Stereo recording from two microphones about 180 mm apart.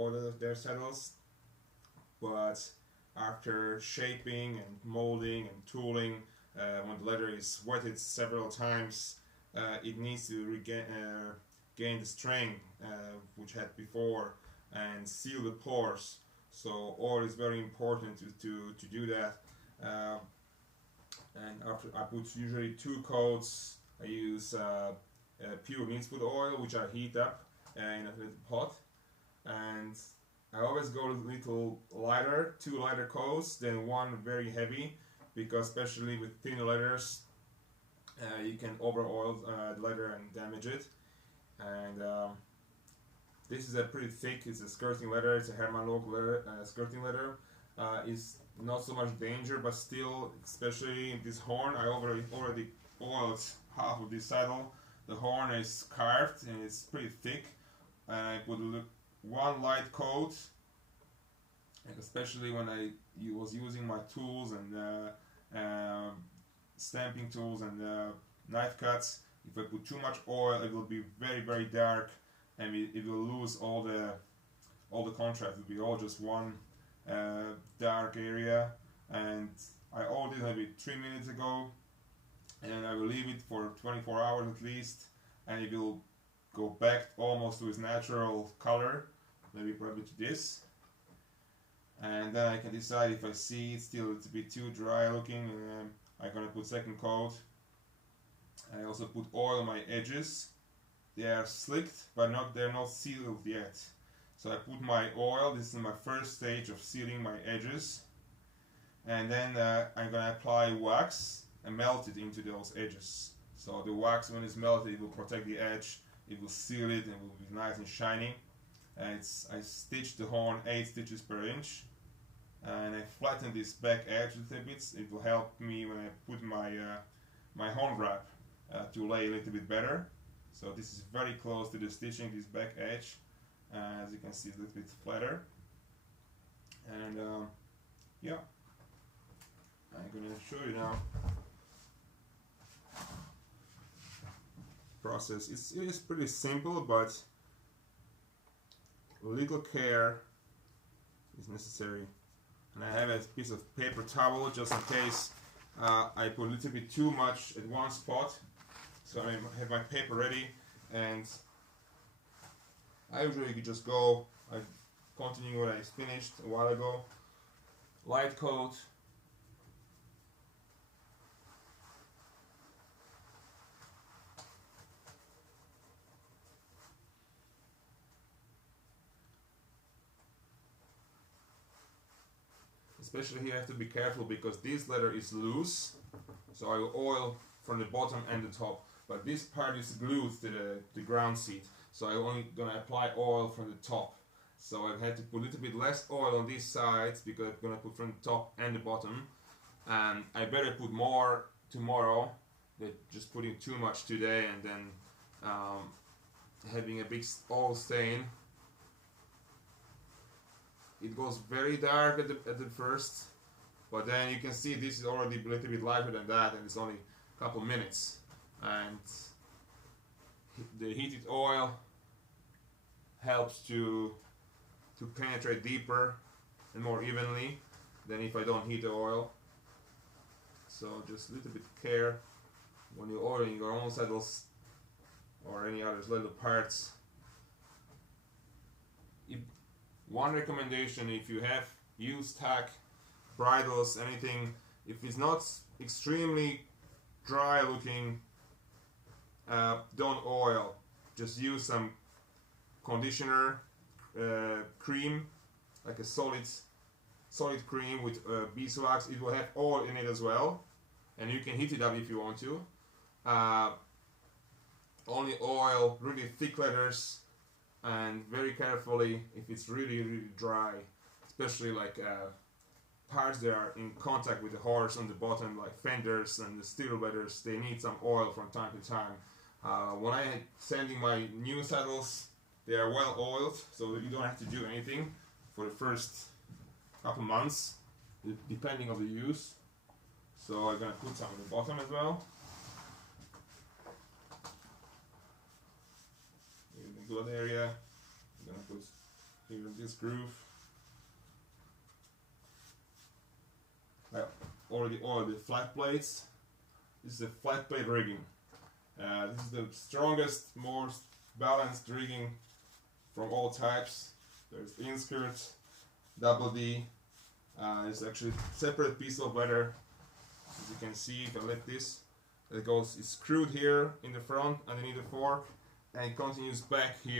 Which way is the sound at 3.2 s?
40° left (ahead or behind).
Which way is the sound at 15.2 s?
40° left (ahead or behind).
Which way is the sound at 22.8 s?
35° left (ahead or behind).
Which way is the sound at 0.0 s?
40° left (ahead or behind).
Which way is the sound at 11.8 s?
40° left (ahead or behind).